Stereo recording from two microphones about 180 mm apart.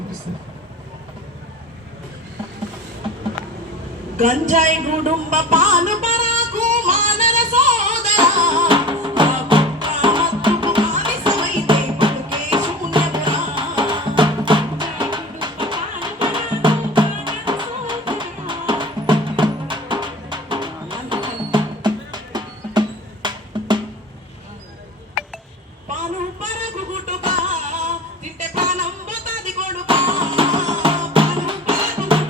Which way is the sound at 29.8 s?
30° right (ahead or behind).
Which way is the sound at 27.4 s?
40° right (ahead or behind).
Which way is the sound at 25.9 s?
45° right (ahead or behind).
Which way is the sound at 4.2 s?
45° right (ahead or behind).